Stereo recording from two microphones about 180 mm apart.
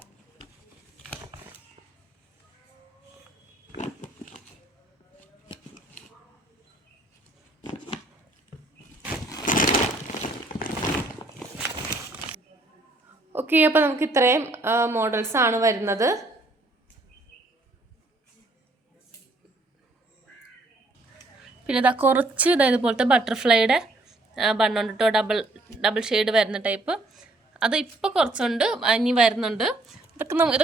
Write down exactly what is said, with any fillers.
Okay, അപ്പോൾ നമുക്ക് ഇത്രയും മോഡൽസ് ആണ് വരുന്നത്. പിന്നെ ഇതാ കുറച്ച് ഇതായത് പോലത്തെ ബട്ടർഫ്ലൈയുടെ ബണ്ണുണ്ട് കേട്ടോ, ഡബിൾ ഡബിൾ ഷെയ്ഡ് വരുന്ന ടൈപ്പ്. അത് ഇപ്പോൾ കുറച്ചുണ്ട്, ഇനി വരുന്നുണ്ട്. ഇതൊക്കെ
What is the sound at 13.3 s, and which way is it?
A woman's voice, 10° right (ahead or behind).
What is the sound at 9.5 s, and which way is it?
Crushing, 50° left (ahead or behind).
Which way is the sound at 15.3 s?
15° right (ahead or behind).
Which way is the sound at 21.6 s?
5° right (ahead or behind).